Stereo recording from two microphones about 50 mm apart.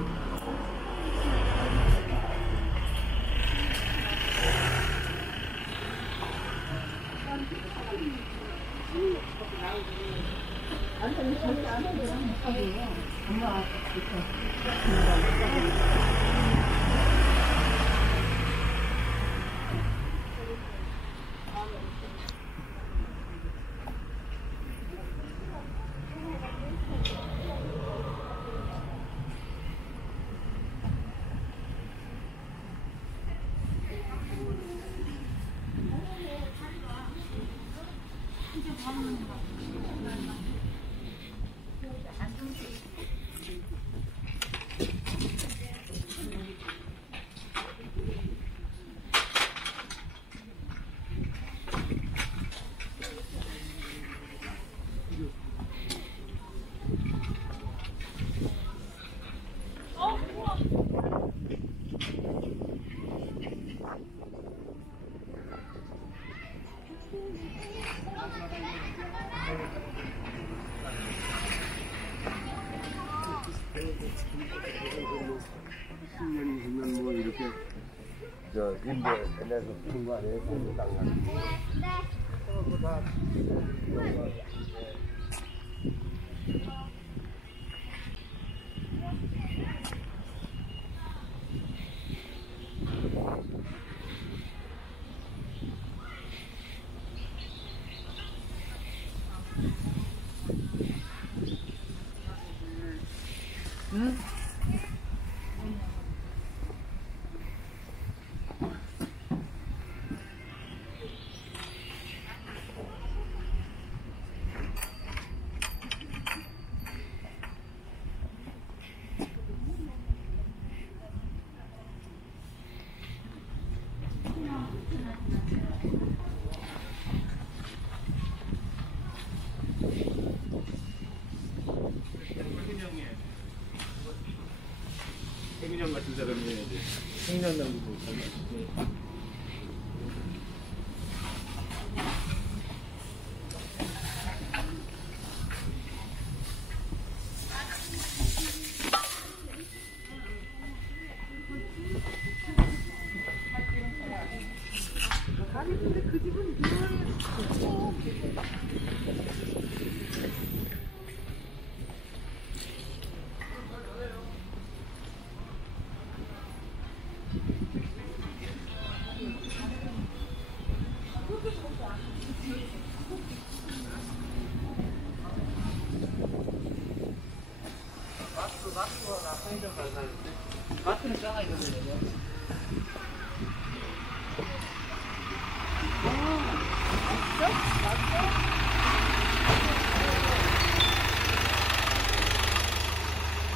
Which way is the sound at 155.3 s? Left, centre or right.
Centre.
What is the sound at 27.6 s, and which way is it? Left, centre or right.
Music, centre.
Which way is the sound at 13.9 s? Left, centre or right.
Left.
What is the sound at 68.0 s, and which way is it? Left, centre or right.
Children playing, centre.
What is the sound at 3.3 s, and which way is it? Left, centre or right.
Vehicle, left.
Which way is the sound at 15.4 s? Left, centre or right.
Left.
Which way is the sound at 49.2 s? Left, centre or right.
Centre.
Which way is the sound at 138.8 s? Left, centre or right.
Left.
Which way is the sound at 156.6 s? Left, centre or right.
Centre.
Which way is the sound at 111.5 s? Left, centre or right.
Centre.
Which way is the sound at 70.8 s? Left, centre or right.
Left.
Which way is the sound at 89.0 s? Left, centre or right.
Centre.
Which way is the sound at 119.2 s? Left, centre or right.
Left.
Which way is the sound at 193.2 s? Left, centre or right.
Centre.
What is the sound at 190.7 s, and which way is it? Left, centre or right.
Music, centre.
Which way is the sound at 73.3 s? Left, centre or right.
Left.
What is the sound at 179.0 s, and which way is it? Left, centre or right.
Snake, left.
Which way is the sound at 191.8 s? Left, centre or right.
Left.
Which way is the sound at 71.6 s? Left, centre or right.
Centre.